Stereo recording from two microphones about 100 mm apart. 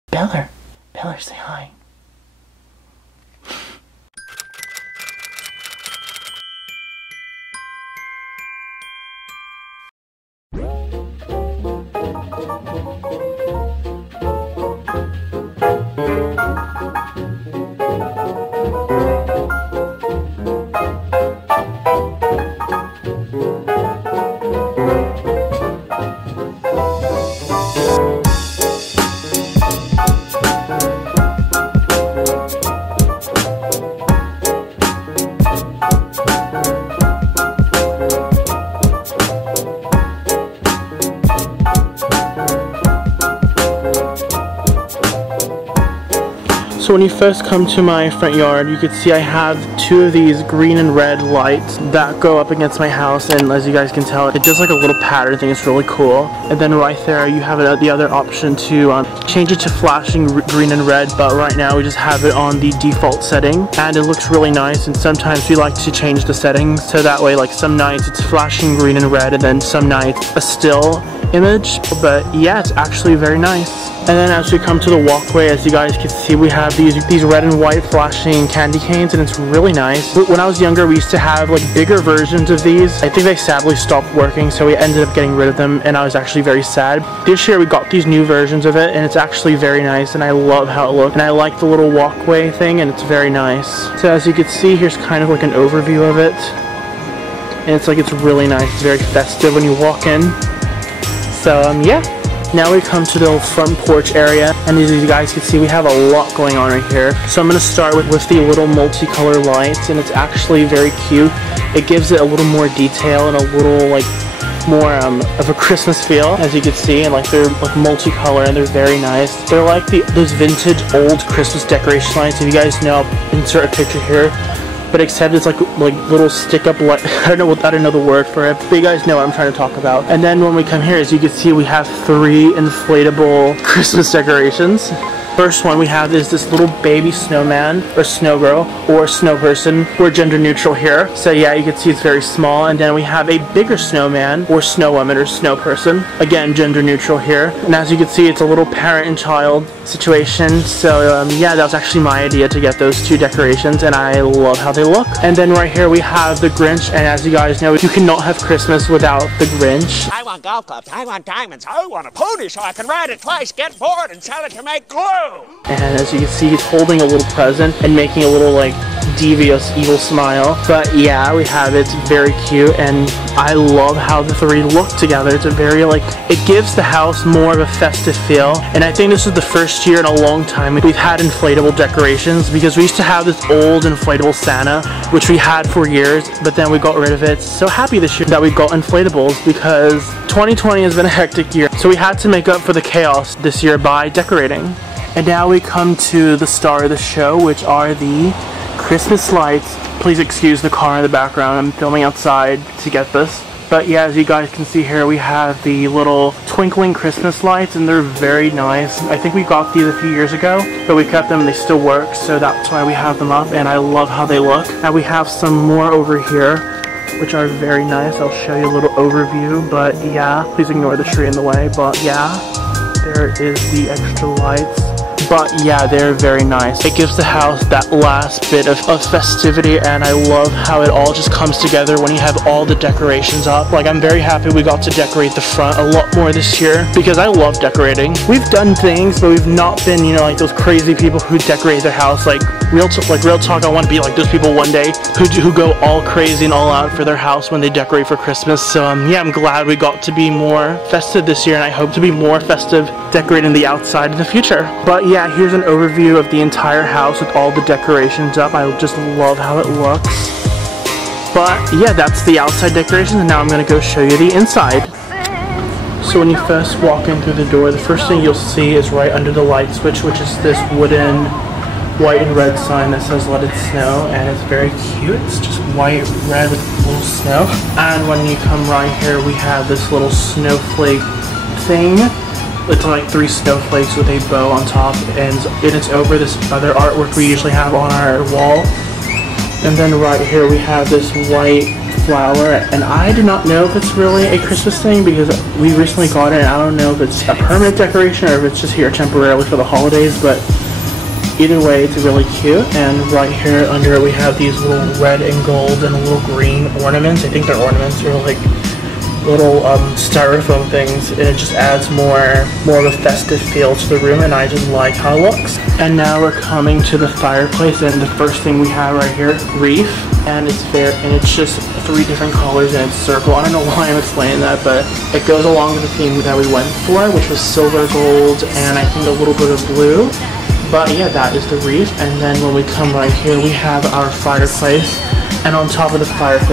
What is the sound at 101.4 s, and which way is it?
Speech, centre (ahead or behind).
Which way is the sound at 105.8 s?
Centre (ahead or behind).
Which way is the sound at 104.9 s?
25° left (ahead or behind).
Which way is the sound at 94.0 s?
Centre (ahead or behind).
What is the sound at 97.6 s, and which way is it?
Speech, 5° right (ahead or behind).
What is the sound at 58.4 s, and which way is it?
Speech, centre (ahead or behind).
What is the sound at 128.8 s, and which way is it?
Speech, 35° right (ahead or behind).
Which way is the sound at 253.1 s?
20° left (ahead or behind).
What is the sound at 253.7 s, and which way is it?
Speech, 10° left (ahead or behind).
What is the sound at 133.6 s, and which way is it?
Speech, 10° left (ahead or behind).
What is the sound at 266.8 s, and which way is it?
Speech, 20° right (ahead or behind).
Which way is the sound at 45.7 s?
Centre (ahead or behind).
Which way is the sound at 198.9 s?
Centre (ahead or behind).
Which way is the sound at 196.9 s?
15° right (ahead or behind).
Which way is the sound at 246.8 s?
Centre (ahead or behind).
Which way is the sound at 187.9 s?
10° right (ahead or behind).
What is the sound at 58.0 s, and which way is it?
Speech, 10° right (ahead or behind).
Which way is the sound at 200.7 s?
Centre (ahead or behind).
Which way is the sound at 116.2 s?
Centre (ahead or behind).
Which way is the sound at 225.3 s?
Centre (ahead or behind).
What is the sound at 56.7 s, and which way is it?
Speech, 30° right (ahead or behind).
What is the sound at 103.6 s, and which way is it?
Music, 25° left (ahead or behind).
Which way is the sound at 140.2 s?
10° right (ahead or behind).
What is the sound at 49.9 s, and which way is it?
Speech, 25° right (ahead or behind).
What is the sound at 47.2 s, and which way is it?
Speech, 10° right (ahead or behind).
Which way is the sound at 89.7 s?
15° right (ahead or behind).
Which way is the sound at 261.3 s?
Centre (ahead or behind).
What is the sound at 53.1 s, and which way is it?
Speech, centre (ahead or behind).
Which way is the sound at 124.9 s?
10° right (ahead or behind).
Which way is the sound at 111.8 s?
5° right (ahead or behind).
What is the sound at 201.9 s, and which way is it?
Speech, centre (ahead or behind).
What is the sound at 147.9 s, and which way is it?
Speech, 5° right (ahead or behind).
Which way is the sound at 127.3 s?
20° right (ahead or behind).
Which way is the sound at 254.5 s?
10° right (ahead or behind).